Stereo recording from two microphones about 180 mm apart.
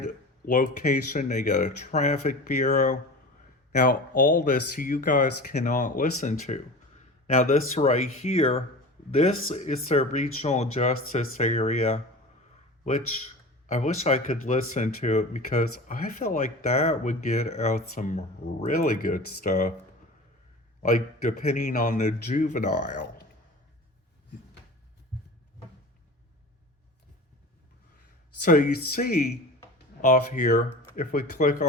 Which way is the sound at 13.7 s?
40° left (ahead or behind).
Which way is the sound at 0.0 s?
50° left (ahead or behind).